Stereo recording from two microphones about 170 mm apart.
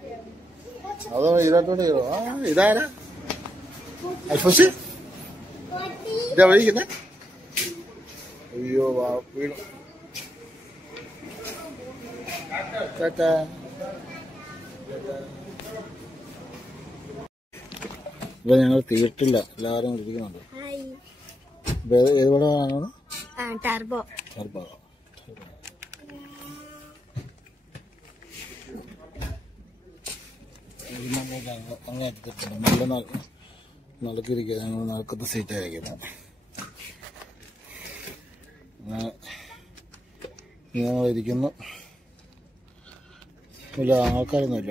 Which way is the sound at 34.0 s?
30° left (ahead or behind).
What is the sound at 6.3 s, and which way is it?
Speech, 10° right (ahead or behind).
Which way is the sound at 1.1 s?
15° right (ahead or behind).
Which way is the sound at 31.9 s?
35° left (ahead or behind).